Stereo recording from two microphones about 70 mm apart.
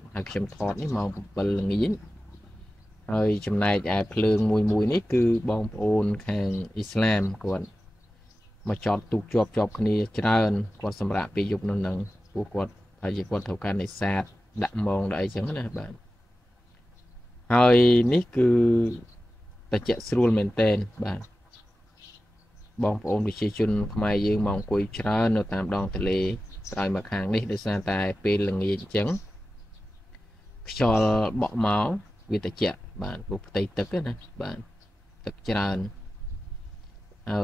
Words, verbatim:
hay chấm thọt ní màu bần là nghĩ hơi chấm này ai phượng mùi mùi ní cứ bom ôn hàng Islam còn mà chọn tục chọc chọc này trơn còn sầm rạ bị dục nó nâng của quật hay chỉ quật thầu can này sạt đạm mòn đại chẳng này bạn hơi ní cứ ta chạy sưu men tên bạn bom ôn bị chơi chun mai dương mong quỳ trơn nó tạm đòn tele rồi mà hàng đi để sang tài pe là nghĩ chẳng cho bỏ máu vì ta chạy bạn của tây tức này bạn tức trơn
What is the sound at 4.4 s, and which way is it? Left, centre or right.
Speech, centre.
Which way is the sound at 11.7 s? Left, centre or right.
Left.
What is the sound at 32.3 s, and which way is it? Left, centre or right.
Speech, centre.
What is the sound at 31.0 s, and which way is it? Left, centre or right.
Speech, centre.